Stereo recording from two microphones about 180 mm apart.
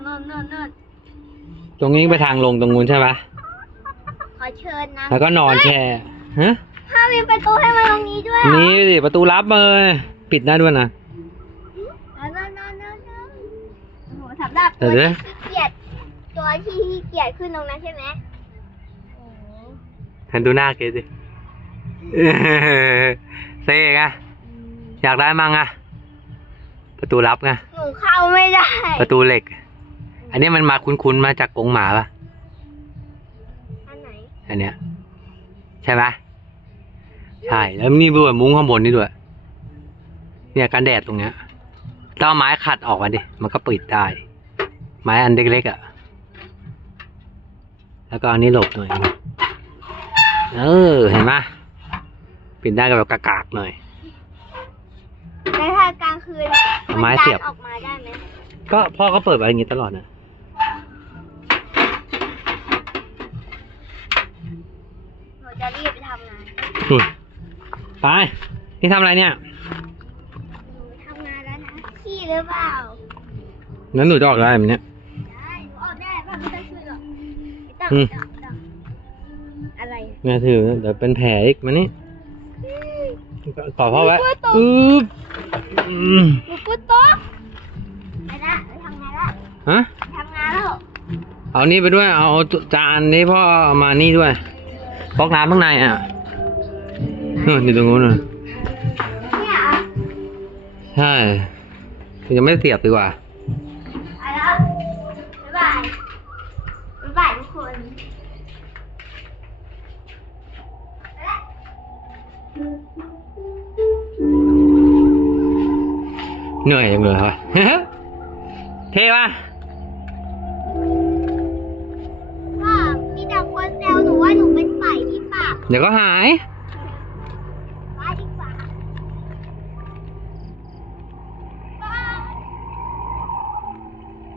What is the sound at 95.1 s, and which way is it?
Speech, 20° right (ahead or behind).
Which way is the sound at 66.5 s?
40° right (ahead or behind).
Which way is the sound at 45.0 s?
25° right (ahead or behind).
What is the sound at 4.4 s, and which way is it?
A woman's voice, 20° right (ahead or behind).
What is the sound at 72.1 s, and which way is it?
A child's voice, 30° right (ahead or behind).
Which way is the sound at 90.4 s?
5° left (ahead or behind).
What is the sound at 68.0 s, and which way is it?
Speech, 35° right (ahead or behind).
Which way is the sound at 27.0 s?
15° right (ahead or behind).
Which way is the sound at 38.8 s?
25° right (ahead or behind).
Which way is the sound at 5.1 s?
40° right (ahead or behind).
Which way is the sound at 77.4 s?
55° right (ahead or behind).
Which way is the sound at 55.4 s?
30° right (ahead or behind).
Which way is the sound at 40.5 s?
25° right (ahead or behind).